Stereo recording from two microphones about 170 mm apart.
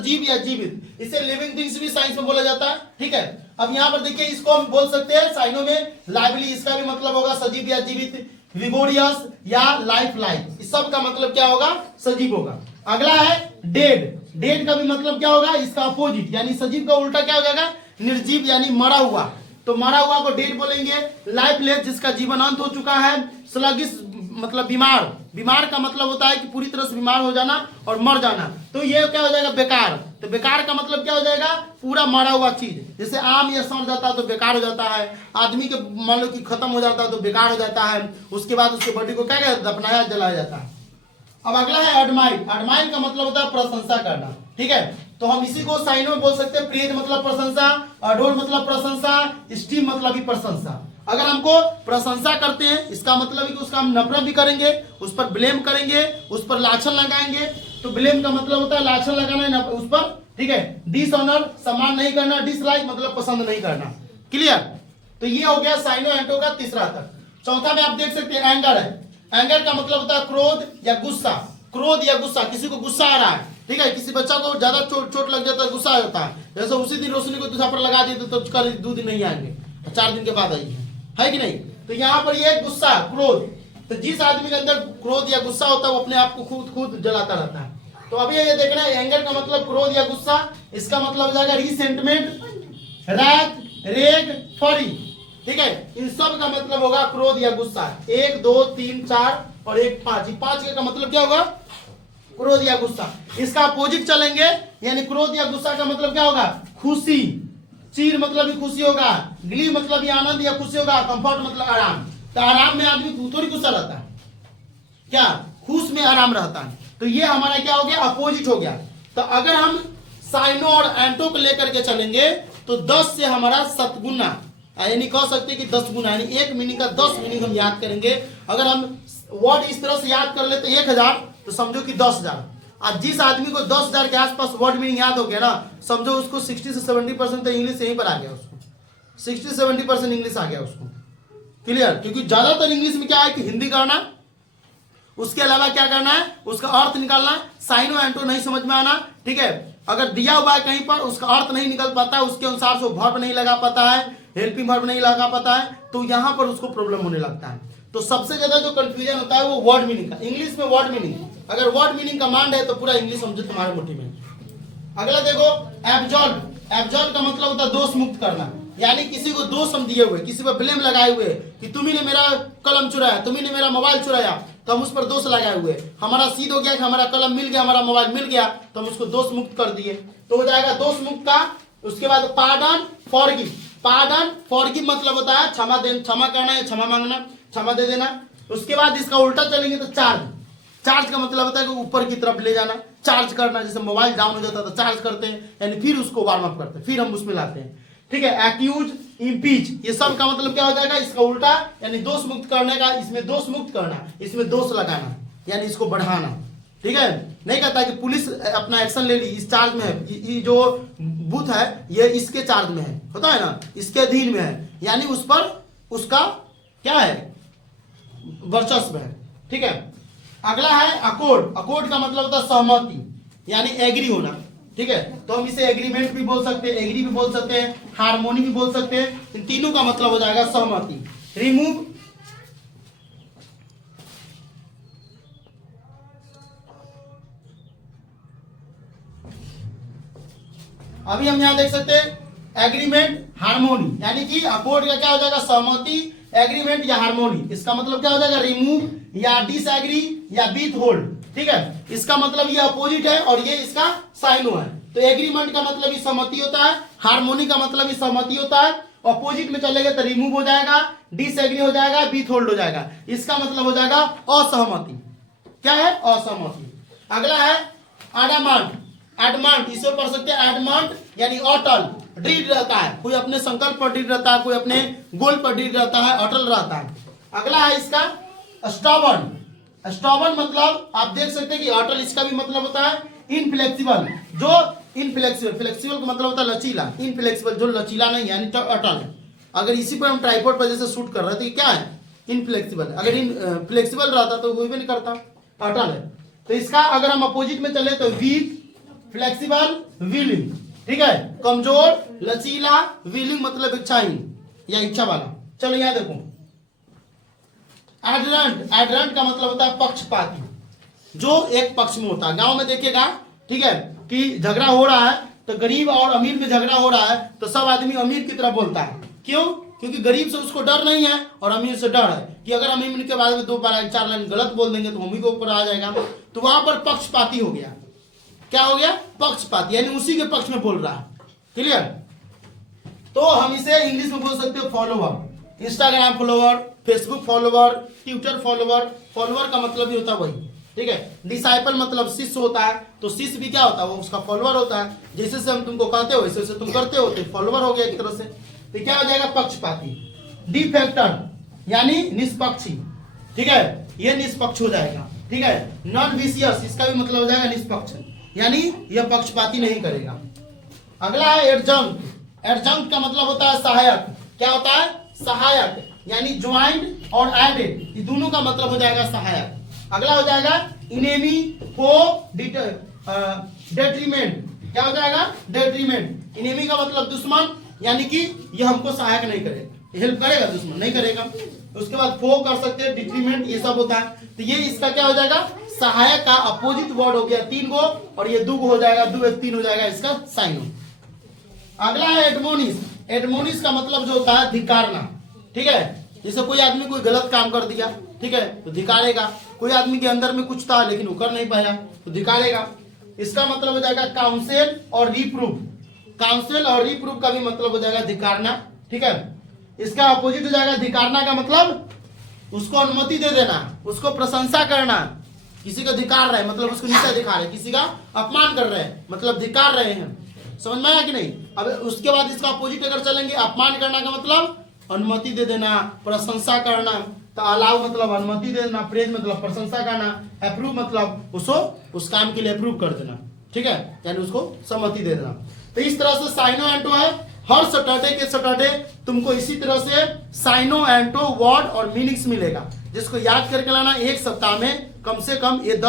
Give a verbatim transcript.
जीव या जीवित, इसे लिविंग थिंग्स भी साइंस में बोला जाता है। ठीक है, अब यहाँ पर देखिए इसको हम बोल सकते हैं साइनों में लाइवली, इसका भी मतलब होगा सजीव या जीवित, विगोरियस या लाइफ लाइक, इस सब का मतलब क्या होगा, सजीव होगा। अगला है डेड, डेड का भी मतलब क्या होगा, इसका अपोजिट, यानी सजीव का उल्टा क्या हो जाएगा, निर्जीव यानी मरा हुआ, तो मरा हुआ को डेड बोलेंगे। लाइफलेस जिसका जीवन अंत हो चुका है। स्लगिश मतलब बीमार, बीमार का मतलब होता है कि पूरी तरह से बीमार हो जाना और मर जाना, तो ये क्या हो जाएगा, बेकार, तो बेकार का मतलब क्या हो जाएगा, पूरा मरा हुआ चीज, जैसे आम या सड़ जाता है तो बेकार हो जाता है, आदमी के मान लो कि खत्म हो जाता है तो बेकार हो जाता है, उसके बाद उसके बॉडी को क्या कहते हैं, दफनाया जलाया जाता है। अब अगला है एडमायर, एडमायर का मतलब होता है प्रशंसा करना। ठीक है, तो हम इसी को साइनों में बोल सकते हैं, प्रेज मतलब प्रशंसा, अडोर मतलब प्रशंसा, स्टीम मतलब भी प्रशंसा। अगर हमको प्रशंसा करते हैं इसका मतलब है कि उसका हम नफरत भी करेंगे, उस पर ब्लेम करेंगे, उस पर लाछन लगाएंगे, तो ब्लेम का मतलब होता है लाछन लगाना उस पर। ठीक है, डिसऑनर सम्मान नहीं करना, डिसलाइक मतलब पसंद नहीं करना। क्लियर, तो ये हो गया साइनो एंटो का तीसरा तक। चौथा में आप देख सकते हैं एंगर है, एंगर का मतलब होता है क्रोध या गुस्सा, क्रोध या गुस्सा, किसी को गुस्सा आ रहा है, ठीक है, किसी बच्चा को ज्यादा चोट चोट लग जाता है, गुस्सा आ जाता है, जैसे उसी दिन रोशनी को दूसरा पर लगा देते तो कल दो दिन नहीं आएंगे, चार दिन के बाद आएंगे, है कि नहीं। तो यहाँ पर ये गुस्सा, क्रोध, तो जिस आदमी के अंदर क्रोध या गुस्सा होता है वो अपने आप को खुद खुद जलाता रहता है। तो अभी ये देखना है एंगर का मतलब क्रोध या गुस्सा, इसका मतलब हो जाएगा रिसेंटमेंट, रैथ, रेग, फरी। ठीक है, इन सब का मतलब होगा क्रोध या गुस्सा। एक, दो, तीन, चार और एक पांच, पांच का मतलब क्या होगा, क्रोध या गुस्सा। इसका अपोजिट चलेंगे, यानी क्रोध या गुस्सा का मतलब क्या होगा, खुशी, चीर मतलब भी खुशी होगा, ग्ली मतलब भी आनंद या खुशी होगा, कंफर्ट मतलब आराम। तो आराम में आदमी थोड़ी गुस्सा रहता है, क्या खुश में आराम रहता है। तो ये हमारा क्या हो गया, अपोजिट हो गया। तो अगर हम साइनो और एंटो को लेकर के चलेंगे तो दस से हमारा सतगुना, यानी कह सकते कि दस गुना, यानी एक मीनिंग का दस मीनिंग हम याद करेंगे। अगर हम वर्ड इस तरह से याद कर लेते एक हजार तो समझो कि दस हजार। आज जिस आदमी को दस हजार के आसपास वर्ड मीनिंग याद हो गया ना, समझो उसको सिक्सटी से सेवेंटी परसेंट तो इंग्लिश यहीं पर आ गया, उसको सिक्सटी से सेवेंटी परसेंट इंग्लिश आ गया उसको। क्लियर, क्योंकि ज्यादातर इंग्लिश में क्या है कि हिंदी करना, उसके अलावा क्या करना है, उसका अर्थ निकालना। साइनो एंटो नहीं समझ में आना, ठीक है, अगर दिया हुआ है कहीं पर उसका अर्थ नहीं निकल पाता है, उसके अनुसार से वर्ब नहीं लगा पाता है, हेल्पिंग वर्ब नहीं लगा पाता है, तो यहां पर उसको प्रॉब्लम होने लगता है। तो सबसे ज्यादा जो कंफ्यूजन होता है वो वर्ड मीनिंग का, इंग्लिश में वर्ड मीनिंग, अगर वर्ड मीनिंग कमांड है तो पूरा इंग्लिश समझो तुम्हारे मुट्ठी में। अगला देखो एब्जॉल्व, एब्जॉल्व का मतलब होता है दोष मुक्त करना, यानी किसी को दोष हम दिए हुए, किसी पर ब्लेम लगाए हुए कि तुम्ही ने मेरा कलम चुराया, तुम्ही ने मेरा मोबाइल चुराया, तो हम उस पर दोष लगाए हुए, हमारा सीध हो गया कि हमारा कलम मिल गया, हमारा मोबाइल मिल गया, तो हम उसको दोष मुक्त कर दिए, तो हो जाएगा दोष मुक्त का। उसके बाद पार्डन फॉरगिव, पार्डन फॉरगिव मतलब होता है क्षमा दे, क्षमा करना या क्षमा मांगना, क्षमा दे देना। उसके बाद इसका उल्टा चलेंगे तो चार्ज, चार्ज का मतलब होता है कि ऊपर की तरफ ले जाना, चार्ज करना, जैसे मोबाइल डाउन हो जाता है तो चार्ज करते हैं, यानी फिर उसको वार्म अप करते हैं, फिर हम उसमें लाते हैं। ठीक है, एक्यूज, इम्पीच, ये सब का मतलब क्या हो जाएगा, इसका उल्टा, यानी दोष मुक्त करने का, इसमें दोष मुक्त करना, इसमें दोष लगाना, यानी इसको बढ़ाना। ठीक है, नहीं कहता कि पुलिस अपना एक्शन ले ली, इस चार्ज में है, ये जो बूथ है ये इसके चार्ज में है, होता है ना, इसके अधीन में है, यानी उस पर उसका क्या है, वर्चस्व है। ठीक है, अगला है अकॉर्ड, अकॉर्ड का मतलब होता है सहमति, यानी एग्री होना। ठीक है, तो हम इसे एग्रीमेंट भी बोल सकते हैं, एग्री भी बोल सकते हैं, हार्मोनी भी बोल सकते हैं, इन तीनों का मतलब हो जाएगा सहमति। रिमूव, अभी हम यहाँ देख सकते हैं एग्रीमेंट हार्मोनी, यानी कि अकॉर्ड का क्या हो जाएगा, सहमति, एग्रीमेंट या हार्मोनी। इसका मतलब क्या हो जाएगा, रिमूव या डिसएग्री या विथ होल्ड। ठीक है, इसका मतलब ये अपोजिट है और ये इसका साइनो है। तो एग्रीमेंट का मतलब ही सहमति होता है, हार्मोनी का मतलब ही सहमति होता है। अपोजिट में चलेगा तो रिमूव हो जाएगा, डिसएग्री हो जाएगा, विथ होल्ड हो जाएगा। इसका मतलब हो जाएगा असहमति। क्या है, असहमति। अगला है एडमांड। एडमांड इसे पढ़ सकते हैं एडमांड, यानी अटल, दृढ़ रहता है। कोई अपने संकल्प पर दृढ़ रहता है, कोई अपने गोल पर दृढ़ रहता है, अटल रहता है। अगला है इसका स्टबर्न। स्टबर्न मतलब आप देख सकते हैं कि अटल, इसका भी मतलब होता है इनफ्लेक्सिबल। जो इनफ्लेक्सिबल, फ्लेक्सिबल का मतलब होता है लचीला, इनफ्लेक्सिबल जो लचीला नहीं यानी अटल है। अगर इसी पर हम ट्राइपॉड पर जैसे शूट कर रहे थे, क्या है, इनफ्लेक्सिबल। अगर इन फ्लेक्सिबल रहता तो कोई भी नहीं करता, अटल है। तो इसका अगर हम अपोजिट में चले तो वीक, फ्लेक्सिबल, विलिंग। ठीक है, कमजोर, लचीला, विलिंग मतलब इच्छाहीन या इच्छा वाला। चलो यहाँ देखो, एडरंट। एडरंट का मतलब होता है पक्षपाती, जो एक पक्ष में होता है। गांव में देखिएगा, ठीक है, कि झगड़ा हो रहा है तो गरीब और अमीर में झगड़ा हो रहा है तो सब आदमी अमीर की तरफ बोलता है। क्यों? क्योंकि गरीब से उसको डर नहीं है और अमीर से डर है कि अगर अमीर के बारे में दो बार चार लाइन गलत बोल देंगे तो हम ही के ऊपर आ जाएगा। तो वहां पर पक्षपाती हो गया। क्या हो गया? पक्षपाती, यानी उसी के पक्ष में बोल रहा है। क्लियर? तो हम इसे इंग्लिश में बोल सकते हो follower. Instagram follower, Facebook follower, Twitter follower. Follower का मतलब भी होता है वही। ठीक है, डिसाइपल मतलब शिष्य होता है, तो शिष्य भी क्या होता है, वो उसका फॉलोअर होता है। जैसे से हम तुमको कहते हो वैसे वैसे तुम करते हो, तो फॉलोअर हो गया एक तरह से। तो क्या हो जाएगा? पक्षपाती। डिफेक्टर यानी निष्पक्षी। ठीक है, ये निष्पक्ष हो जाएगा। ठीक है, नॉन विशियस, इसका भी मतलब हो जाएगा निष्पक्ष, यानी यह पक्षपाती नहीं करेगा। अगला है एडजंक्ट। एडजंक्ट का मतलब होता है सहायक। क्या होता है? सहायक, यानी ज्वाइंट और एडेड, ये दोनों का मतलब हो जाएगा सहायक। अगला हो जाएगा इनेमी को डेट्रीमेंट। क्या हो जाएगा? डेट्रीमेंट। इनेमी का मतलब दुश्मन, यानी कि यह हमको सहायक नहीं करेगा, हेल्प करेगा, दुश्मन नहीं करेगा। उसके बाद फो कर सकते हैं, डिट्रीमेंट, ये सब होता है। तो ये इसका क्या हो जाएगा? सहायक का अपोजिट वर्ड हो गया तीन गो, और ये दो गो हो जाएगा, दो एक तीन हो जाएगा इसका साइनो। अगला है एडमोनिस। एडमोनिस का मतलब जो होता है धिकारना। ठीक है, जैसे कोई आदमी कोई गलत काम कर दिया, ठीक है, तो धिकारेगा। कोई आदमी के अंदर में कुछ था लेकिन वो कर नहीं पाया तो धिकारेगा। इसका मतलब हो जाएगा काउंसिल और रिप्रूव। काउंसिल और रिप्रूव का भी मतलब हो जाएगा धिकारना। ठीक है, इसका अपोजिट हो जाएगा धिकारना का मतलब उसको अनुमति दे देना, उसको प्रशंसा करना। किसी का धिकार रहे मतलब उसको नीचा दिखा रहे, किसी का अपमान कर रहे हैं मतलब धिकार रहे हैं। समझ में आया कि नहीं? अब उसके बाद इसका अपोजिट अगर चलेंगे, अपमान करना का मतलब अनुमति दे देना, प्रशंसा करना। तो अलाउ मतलब अनुमति दे देना, प्रेज मतलब प्रशंसा करना, अप्रूव मतलब उसको उस काम के लिए अप्रूव कर देना। ठीक है, यानी उसको सम्मति दे देना। तो इस तरह से साइनो एंटो है। हर सैटरडे के सैटरडे तुमको इसी तरह से साइनो एंटो वर्ड और मीनिंग्स मिलेगा, जिसको याद करके लाना। एक सप्ताह में कम से कम ये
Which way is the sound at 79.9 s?
35° left (ahead or behind).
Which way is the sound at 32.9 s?
20° left (ahead or behind).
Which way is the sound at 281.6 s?
30° left (ahead or behind).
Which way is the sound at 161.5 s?
30° left (ahead or behind).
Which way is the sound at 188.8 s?
10° left (ahead or behind).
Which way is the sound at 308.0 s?
30° left (ahead or behind).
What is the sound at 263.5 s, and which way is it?
Speech, 20° left (ahead or behind).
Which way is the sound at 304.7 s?
35° left (ahead or behind).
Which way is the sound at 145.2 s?
15° left (ahead or behind).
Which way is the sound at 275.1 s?
30° left (ahead or behind).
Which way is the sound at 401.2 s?
45° left (ahead or behind).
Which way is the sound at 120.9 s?
35° left (ahead or behind).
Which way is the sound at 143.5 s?
10° left (ahead or behind).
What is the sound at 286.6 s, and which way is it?
A man's voice, 20° left (ahead or behind).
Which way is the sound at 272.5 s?
35° left (ahead or behind).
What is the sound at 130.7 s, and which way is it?
Speech, 25° left (ahead or behind).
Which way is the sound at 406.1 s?
35° left (ahead or behind).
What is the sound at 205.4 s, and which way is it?
A man's voice, 20° left (ahead or behind).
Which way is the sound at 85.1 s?
30° left (ahead or behind).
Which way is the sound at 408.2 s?
45° left (ahead or behind).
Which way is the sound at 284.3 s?
15° right (ahead or behind).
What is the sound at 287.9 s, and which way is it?
A man's voice, 40° left (ahead or behind).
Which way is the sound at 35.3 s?
25° left (ahead or behind).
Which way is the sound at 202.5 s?
35° left (ahead or behind).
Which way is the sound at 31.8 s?
5° left (ahead or behind).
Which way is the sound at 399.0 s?
25° left (ahead or behind).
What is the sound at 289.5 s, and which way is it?
A man's voice, 25° left (ahead or behind).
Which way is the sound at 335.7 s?
30° left (ahead or behind).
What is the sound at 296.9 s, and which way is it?
Speech, centre (ahead or behind).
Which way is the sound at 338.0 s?
45° left (ahead or behind).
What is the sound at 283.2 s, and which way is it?
A woman's voice, 10° left (ahead or behind).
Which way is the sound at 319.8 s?
45° left (ahead or behind).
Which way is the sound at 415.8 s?
30° left (ahead or behind).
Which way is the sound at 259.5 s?
Centre (ahead or behind).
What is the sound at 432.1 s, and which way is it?
Speech, 35° left (ahead or behind).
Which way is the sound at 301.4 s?
20° left (ahead or behind).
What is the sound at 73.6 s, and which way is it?
Speech, 20° left (ahead or behind).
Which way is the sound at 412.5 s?
50° right (ahead or behind).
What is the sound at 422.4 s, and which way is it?
Speech, 30° left (ahead or behind).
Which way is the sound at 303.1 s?
25° left (ahead or behind).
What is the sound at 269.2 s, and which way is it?
A man's voice, 40° left (ahead or behind).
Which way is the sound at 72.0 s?
40° left (ahead or behind).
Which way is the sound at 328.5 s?
35° left (ahead or behind).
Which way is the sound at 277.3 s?
15° left (ahead or behind).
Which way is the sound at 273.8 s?
10° left (ahead or behind).